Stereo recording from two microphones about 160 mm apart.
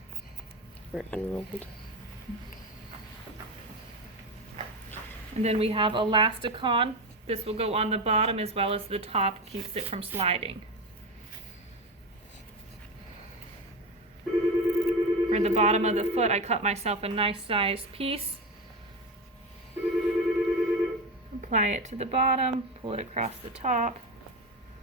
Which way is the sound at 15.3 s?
45° right (ahead or behind).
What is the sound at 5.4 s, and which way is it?
Speech, 40° right (ahead or behind).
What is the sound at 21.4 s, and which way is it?
Speech, 50° right (ahead or behind).